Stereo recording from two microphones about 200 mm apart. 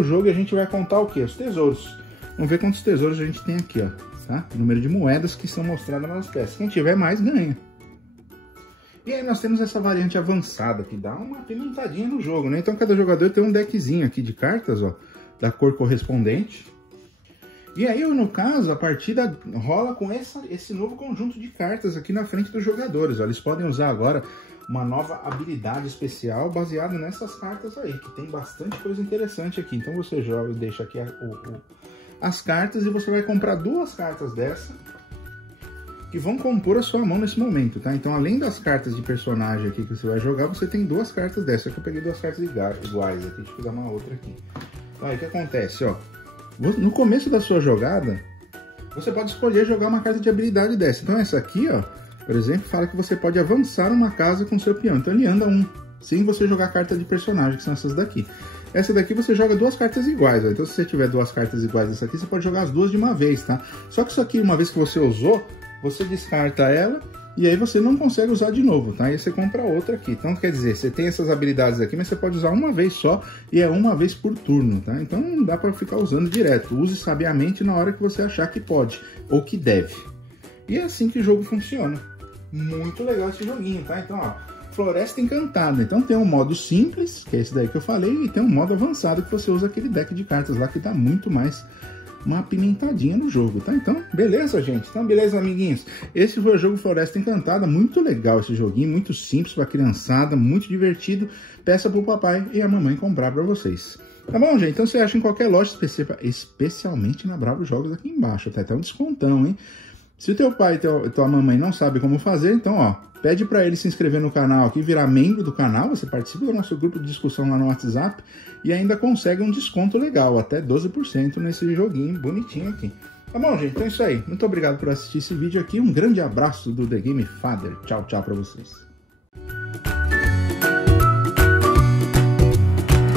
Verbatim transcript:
O jogo a gente vai contar o que? Os tesouros. Vamos ver quantos tesouros a gente tem aqui, ó, tá? O número de moedas que são mostradas nas peças. Quem tiver mais, ganha. E aí nós temos essa variante avançada, que dá uma pimentadinha no jogo, né? Então cada jogador tem um deckzinho aqui de cartas, ó, da cor correspondente. E aí, no caso, a partida rola com essa, esse novo conjunto de cartas aqui na frente dos jogadores, ó. Eles podem usar agora uma nova habilidade especial baseada nessas cartas aí, que tem bastante coisa interessante aqui. Então você joga, deixa aqui a, o, o, as cartas e você vai comprar duas cartas dessa que vão compor a sua mão nesse momento, tá? Então, além das cartas de personagem aqui que você vai jogar, você tem duas cartas dessa. Aqui eu peguei duas cartas iguais aqui, deixa eu pegar uma outra aqui. Então, aí o que acontece, ó? No começo da sua jogada, você pode escolher jogar uma carta de habilidade dessa. Então, essa aqui, ó, por exemplo, fala que você pode avançar uma casa com seu peão. Então, ele anda um, sem você jogar carta de personagem, que são essas daqui. Essa daqui você joga duas cartas iguais, ó. Então, se você tiver duas cartas iguais dessa aqui, você pode jogar as duas de uma vez, tá? Só que isso aqui, uma vez que você usou, você descarta ela e aí você não consegue usar de novo, tá? E aí você compra outra aqui. Então, quer dizer, você tem essas habilidades aqui, mas você pode usar uma vez só e é uma vez por turno, tá? Então, não dá pra ficar usando direto. Use sabiamente na hora que você achar que pode ou que deve. E é assim que o jogo funciona. Muito legal esse joguinho, tá? Então, ó, Floresta Encantada. Então, tem um modo simples, que é esse daí que eu falei, e tem um modo avançado que você usa aquele deck de cartas lá que dá muito mais uma pimentadinha no jogo, tá? Então, beleza, gente? Então, beleza, amiguinhos? Esse foi o jogo Floresta Encantada. Muito legal esse joguinho, muito simples pra criançada, muito divertido. Peça pro papai e a mamãe comprar pra vocês. Tá bom, gente? Então, você acha em qualquer loja, especialmente na Bravo Jogos aqui embaixo. Tá até um descontão, hein? Se o teu pai e tua mamãe não sabem como fazer, então, ó, pede pra ele se inscrever no canal aqui, virar membro do canal, você participa do nosso grupo de discussão lá no WhatsApp e ainda consegue um desconto legal, até doze por cento nesse joguinho bonitinho aqui. Tá bom, gente? Então é isso aí. Muito obrigado por assistir esse vídeo aqui. Um grande abraço do The Game Father. Tchau, tchau pra vocês.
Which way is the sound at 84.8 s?
50° left (ahead or behind).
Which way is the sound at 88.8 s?
45° left (ahead or behind).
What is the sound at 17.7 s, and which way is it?
Speech, 50° left (ahead or behind).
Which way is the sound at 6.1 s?
30° left (ahead or behind).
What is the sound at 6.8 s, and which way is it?
Speech, 45° left (ahead or behind).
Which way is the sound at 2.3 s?
50° left (ahead or behind).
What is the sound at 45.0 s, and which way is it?
Speech, 50° left (ahead or behind).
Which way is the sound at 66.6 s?
50° left (ahead or behind).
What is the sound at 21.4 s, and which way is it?
Speech, 50° left (ahead or behind).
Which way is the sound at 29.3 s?
35° left (ahead or behind).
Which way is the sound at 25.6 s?
50° left (ahead or behind).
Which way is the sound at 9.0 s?
55° left (ahead or behind).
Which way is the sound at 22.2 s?
55° left (ahead or behind).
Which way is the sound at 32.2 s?
50° left (ahead or behind).